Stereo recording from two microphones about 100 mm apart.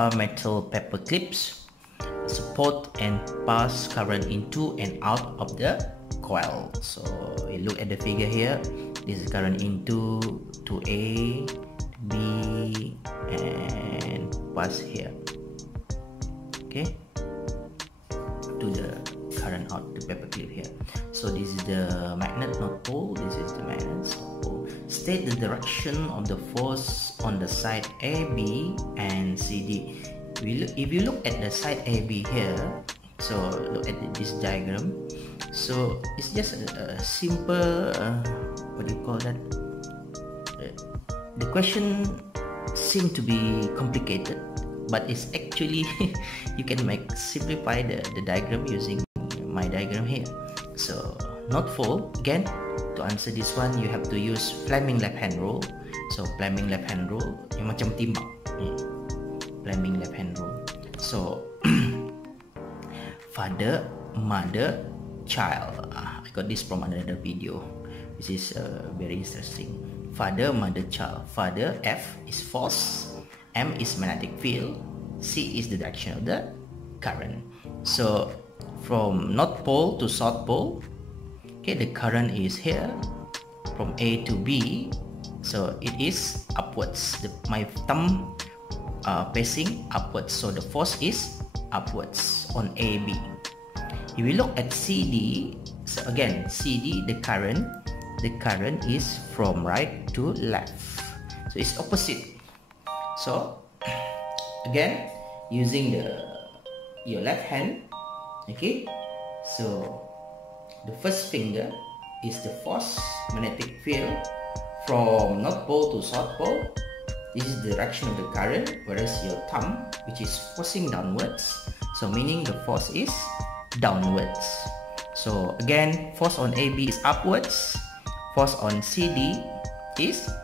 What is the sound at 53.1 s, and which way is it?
Speech, 20° left (ahead or behind).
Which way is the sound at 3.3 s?
5° left (ahead or behind).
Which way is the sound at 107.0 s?
15° right (ahead or behind).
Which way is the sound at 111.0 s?
10° right (ahead or behind).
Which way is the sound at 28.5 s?
15° left (ahead or behind).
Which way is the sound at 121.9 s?
25° left (ahead or behind).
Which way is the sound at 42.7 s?
20° left (ahead or behind).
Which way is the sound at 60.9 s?
5° left (ahead or behind).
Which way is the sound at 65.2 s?
10° left (ahead or behind).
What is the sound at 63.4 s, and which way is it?
Speech, 15° left (ahead or behind).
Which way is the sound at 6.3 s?
25° left (ahead or behind).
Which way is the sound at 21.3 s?
20° left (ahead or behind).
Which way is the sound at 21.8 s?
25° left (ahead or behind).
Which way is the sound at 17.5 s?
Centre (ahead or behind).